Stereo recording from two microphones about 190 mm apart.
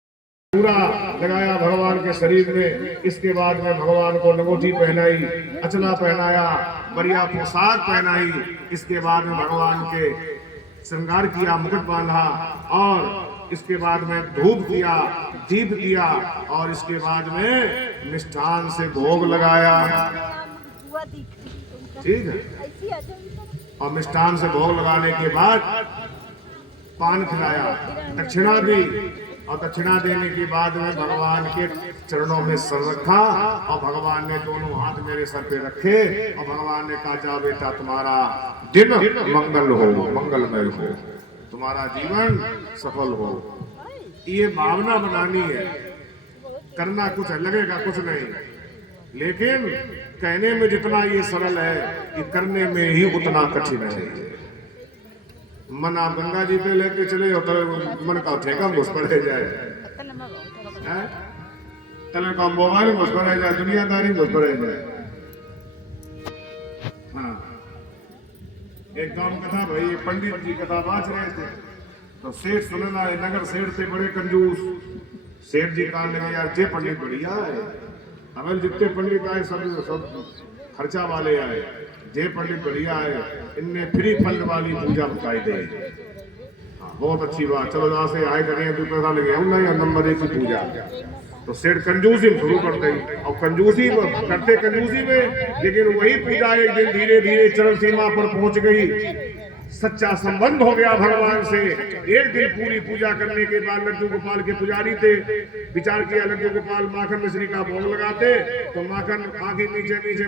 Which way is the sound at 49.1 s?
15° right (ahead or behind).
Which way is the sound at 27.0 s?
20° right (ahead or behind).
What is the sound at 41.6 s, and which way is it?
A man's voice, 20° right (ahead or behind).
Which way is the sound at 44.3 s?
15° right (ahead or behind).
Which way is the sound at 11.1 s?
15° right (ahead or behind).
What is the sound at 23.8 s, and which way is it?
A man's voice, 20° right (ahead or behind).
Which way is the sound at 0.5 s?
15° right (ahead or behind).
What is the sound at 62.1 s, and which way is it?
A man's voice, 30° right (ahead or behind).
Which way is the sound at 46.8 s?
15° right (ahead or behind).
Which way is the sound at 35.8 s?
20° right (ahead or behind).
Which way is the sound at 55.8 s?
20° right (ahead or behind).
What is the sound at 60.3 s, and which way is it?
Music, 25° right (ahead or behind).